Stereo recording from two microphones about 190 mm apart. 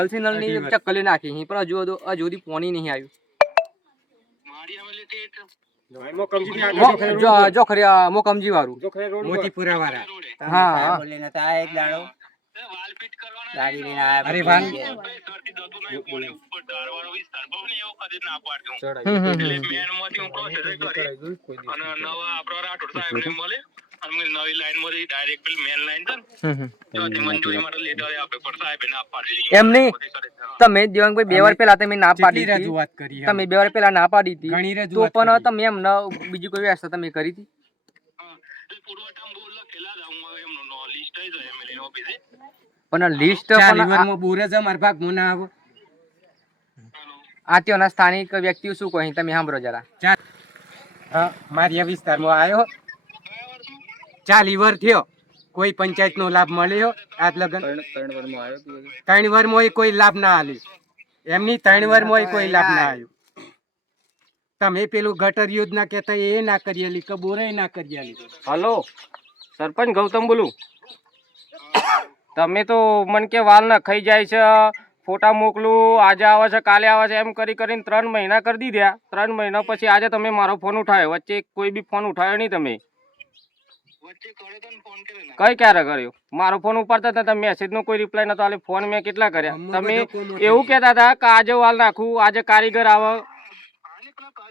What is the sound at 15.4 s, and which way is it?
Speech, 10° right (ahead or behind).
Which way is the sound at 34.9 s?
10° left (ahead or behind).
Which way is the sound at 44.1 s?
55° right (ahead or behind).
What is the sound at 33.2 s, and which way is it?
Speech, 10° left (ahead or behind).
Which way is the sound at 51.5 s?
15° right (ahead or behind).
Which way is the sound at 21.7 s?
5° left (ahead or behind).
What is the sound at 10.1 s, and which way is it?
Speech, 5° right (ahead or behind).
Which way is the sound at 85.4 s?
5° left (ahead or behind).